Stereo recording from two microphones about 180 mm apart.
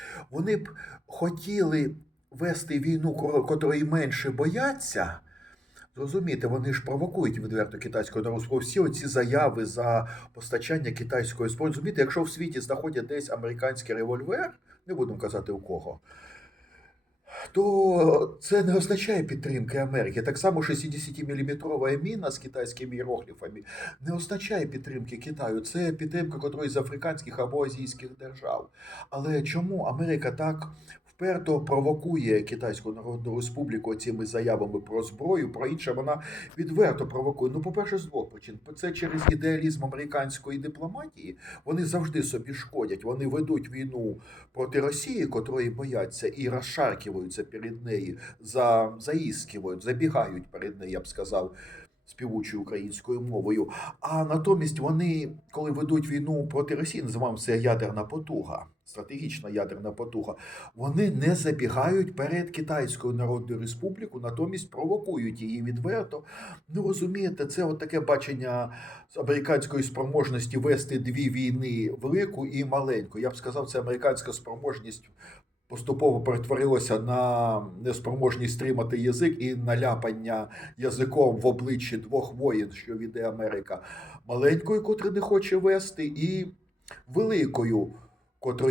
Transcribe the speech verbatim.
Вони б хотіли вести війну, котрої менше бояться. Зрозумієте, вони ж провокують відверто китайського народу. Всі оці заяви за постачання китайської зброї. Зрозумієте, якщо в світі знаходять десь американський револьвер, не будемо казати у кого, то це не означає підтримки Америки. Так само шістдесятиміліметрова міна з китайськими іерогліфами не означає підтримки Китаю. Це підтримка котрої з африканських або азійських держав. Але чому Америка так вперто провокує Китайську Народну Республіку цими заявами про зброю, про інше вона відверто провокує? Ну, по-перше, з двох причин. Це через ідеалізм американської дипломатії. Вони завжди собі шкодять. Вони ведуть війну проти Росії, котрої бояться, і розшаркиваються перед нею, за, заіскивають, забігають перед нею, я б сказав, співучою українською мовою. А натомість вони, коли ведуть війну проти Росії, називаємо це ядерна потуга, стратегічна ядерна потуга, вони не забігають перед Китайською Народною Республікою, натомість провокують її відверто. Ну, розумієте, це от таке бачення американської спроможності вести дві війни, велику і маленьку. Я б сказав, це американська спроможність поступово перетворилося на неспроможність стримати язик і наляпання язиком в обличчі двох воїн, що веде Америка. Маленькою, котра не хоче вести, і великою, котрої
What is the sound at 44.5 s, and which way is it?
Speech, centre (ahead or behind).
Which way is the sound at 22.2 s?
Centre (ahead or behind).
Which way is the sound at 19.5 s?
Centre (ahead or behind).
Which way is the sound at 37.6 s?
25° right (ahead or behind).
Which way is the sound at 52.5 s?
5° right (ahead or behind).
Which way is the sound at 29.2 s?
5° right (ahead or behind).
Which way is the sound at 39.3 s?
Centre (ahead or behind).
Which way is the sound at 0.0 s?
Centre (ahead or behind).